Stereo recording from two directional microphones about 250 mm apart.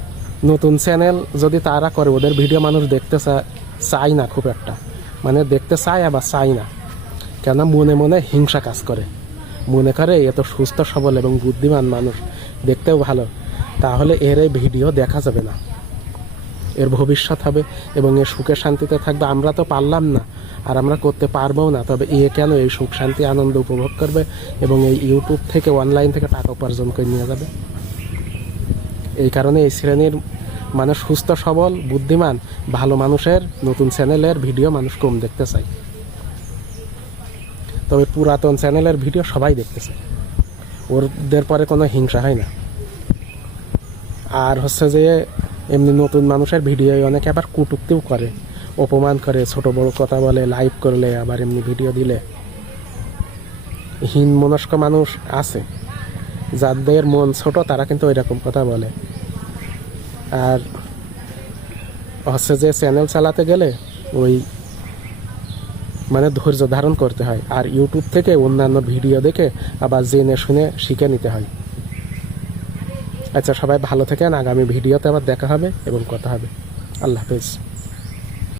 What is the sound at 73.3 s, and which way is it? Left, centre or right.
Speech, centre.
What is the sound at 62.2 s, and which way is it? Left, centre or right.
Speech, centre.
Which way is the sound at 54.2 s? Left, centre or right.
Centre.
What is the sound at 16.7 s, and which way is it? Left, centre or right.
Speech, centre.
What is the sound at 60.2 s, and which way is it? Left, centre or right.
Speech, centre.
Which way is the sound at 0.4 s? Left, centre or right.
Right.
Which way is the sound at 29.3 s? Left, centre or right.
Centre.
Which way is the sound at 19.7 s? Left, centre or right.
Centre.